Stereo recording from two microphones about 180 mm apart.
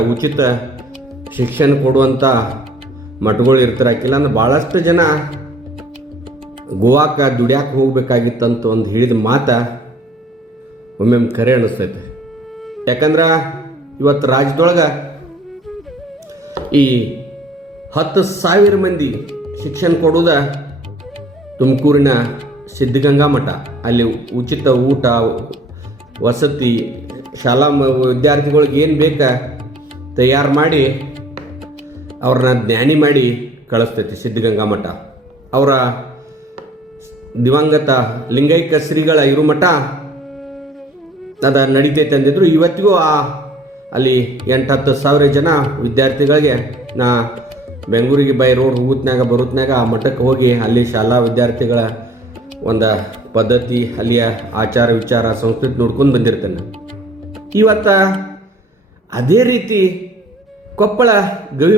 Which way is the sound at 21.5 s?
15° right (ahead or behind).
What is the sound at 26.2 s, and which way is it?
A man's voice, 15° right (ahead or behind).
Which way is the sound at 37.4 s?
15° right (ahead or behind).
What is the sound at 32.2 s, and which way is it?
A man's voice, 15° right (ahead or behind).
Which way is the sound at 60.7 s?
15° right (ahead or behind).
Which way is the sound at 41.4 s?
15° right (ahead or behind).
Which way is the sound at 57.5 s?
15° right (ahead or behind).